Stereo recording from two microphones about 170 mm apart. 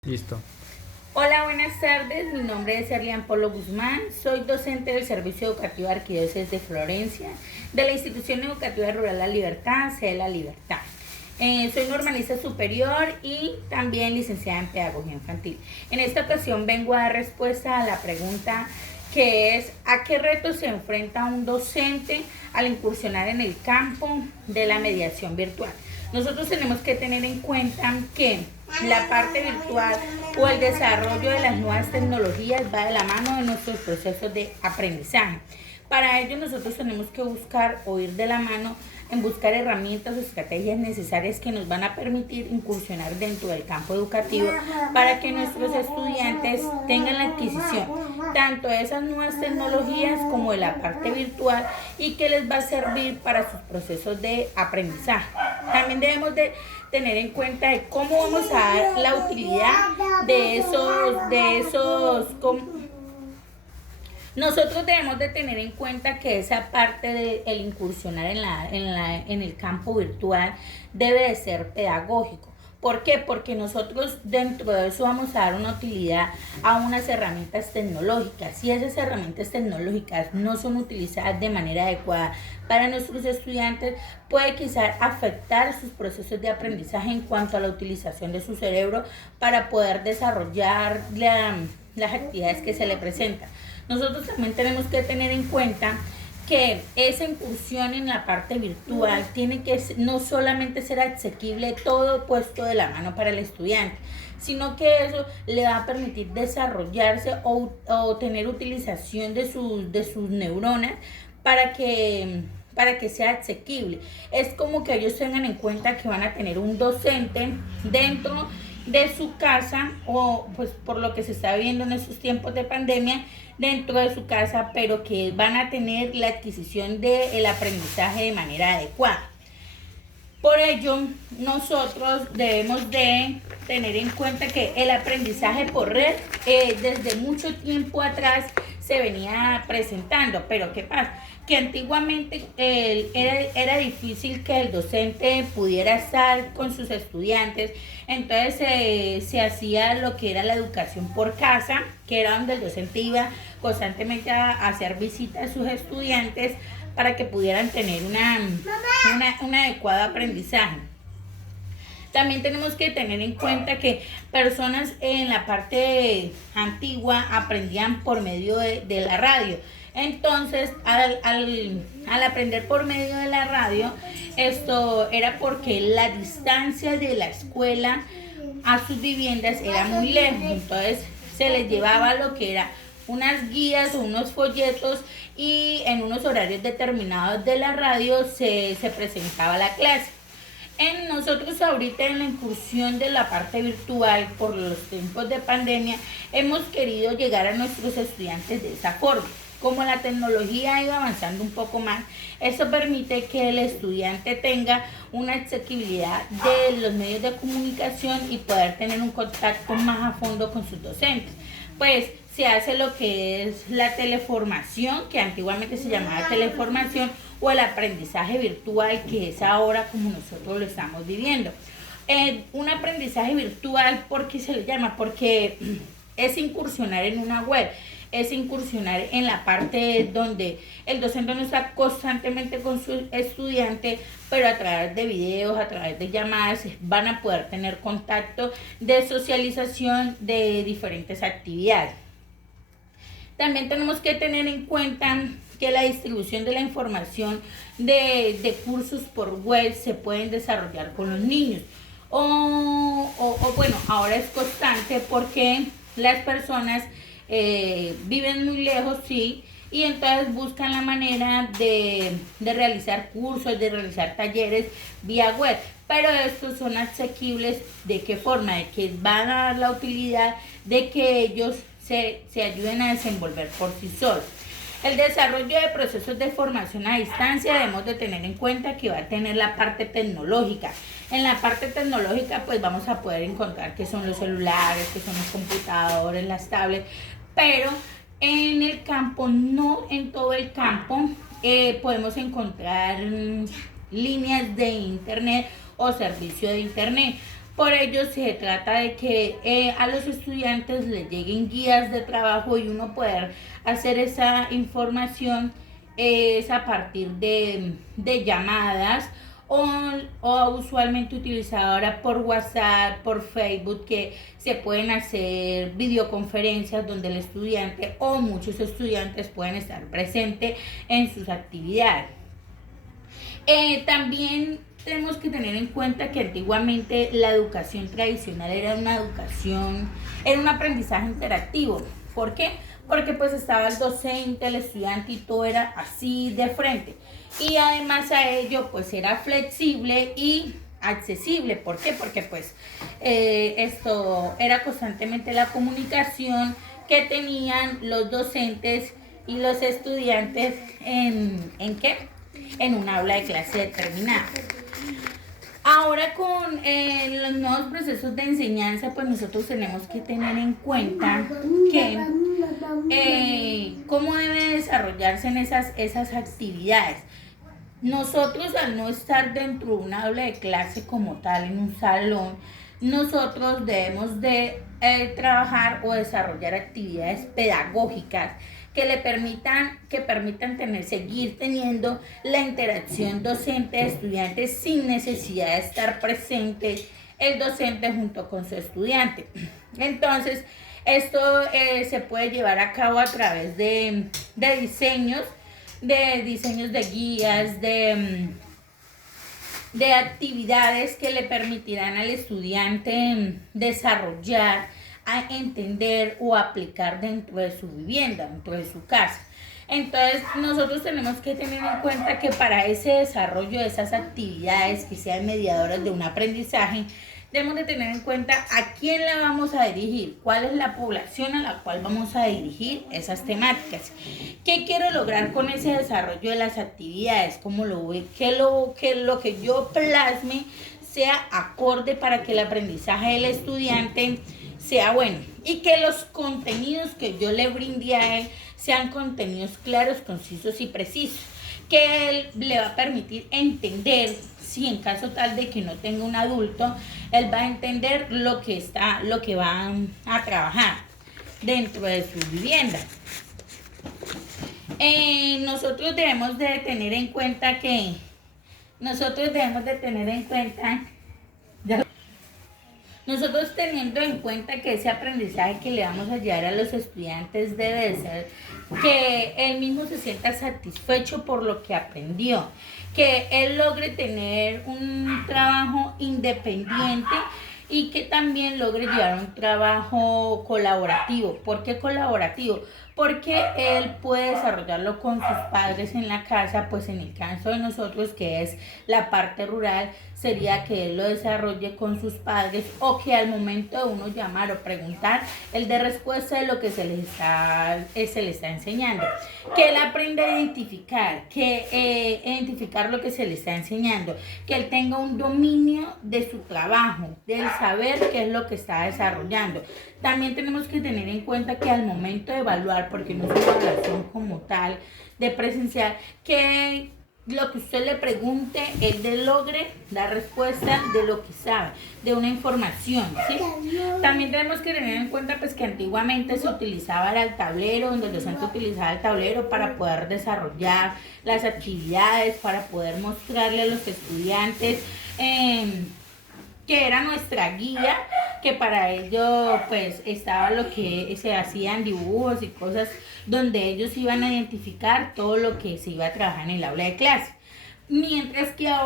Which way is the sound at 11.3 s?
20° right (ahead or behind).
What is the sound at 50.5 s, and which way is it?
A woman's voice, 20° right (ahead or behind).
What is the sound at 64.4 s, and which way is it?
A woman's voice, 25° right (ahead or behind).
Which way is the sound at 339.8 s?
25° right (ahead or behind).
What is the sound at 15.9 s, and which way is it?
A woman's voice, 20° right (ahead or behind).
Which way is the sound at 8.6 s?
20° right (ahead or behind).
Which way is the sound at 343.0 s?
25° right (ahead or behind).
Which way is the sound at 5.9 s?
20° right (ahead or behind).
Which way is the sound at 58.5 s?
20° right (ahead or behind).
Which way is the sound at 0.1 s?
15° left (ahead or behind).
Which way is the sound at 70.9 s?
25° right (ahead or behind).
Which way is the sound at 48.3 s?
20° right (ahead or behind).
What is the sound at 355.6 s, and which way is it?
A woman's voice, 30° right (ahead or behind).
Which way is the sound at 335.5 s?
15° right (ahead or behind).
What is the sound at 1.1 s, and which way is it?
A woman's voice, 20° right (ahead or behind).